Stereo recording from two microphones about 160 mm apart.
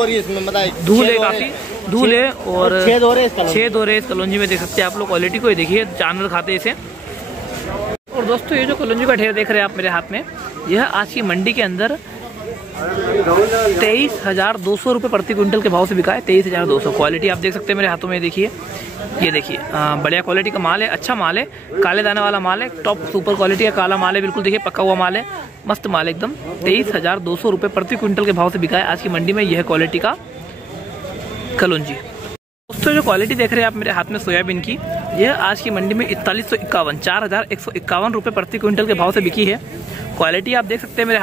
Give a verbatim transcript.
और इसमें मतलब धूल है, काफी धूल है और छेद हो रहे छेद हो रहे इस कलौंजी में, देख सकते हैं आप लोग। क्वालिटी को देखिए, जानवर खाते हैं इसे। और दोस्तों ये जो कलौंजी का ढेर देख रहे हैं आप मेरे हाथ में, यह आज की मंडी के अंदर तेईस हजार दो सौ रुपये प्रति क्विंटल के भाव से बिका है। तेईस हजार दो सौ। क्वालिटी आप देख सकते हैं मेरे हाथों में, देखिए ये देखिए बढ़िया क्वालिटी का माल है, अच्छा माल है, काले दाने वाला माल है, टॉप सुपर क्वालिटी का काला माल है, बिल्कुल देखिए पका हुआ माल है, मस्त माल एकदम। तेईस हजार दो सौ रुपये प्रति क्विंटल के भाव से बिका है आज की मंडी में यह क्वालिटी का कलौंजी। दोस्तों जो क्वालिटी देख रहे हैं आप मेरे हाथ में सोयाबीन की, यह आज की मंडी में इकतालीस सौ इक्यावन चार हजार एक सौ इक्यावन रुपये प्रति क्विंटल के भाव से बिकी है। क्वालिटी आप देख सकते हैं मेरे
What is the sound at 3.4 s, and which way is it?
Speech, 20° left (ahead or behind).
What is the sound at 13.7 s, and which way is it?
Speech, 10° left (ahead or behind).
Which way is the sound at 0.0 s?
35° left (ahead or behind).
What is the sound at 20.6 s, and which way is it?
Speech, 10° left (ahead or behind).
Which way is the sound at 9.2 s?
5° left (ahead or behind).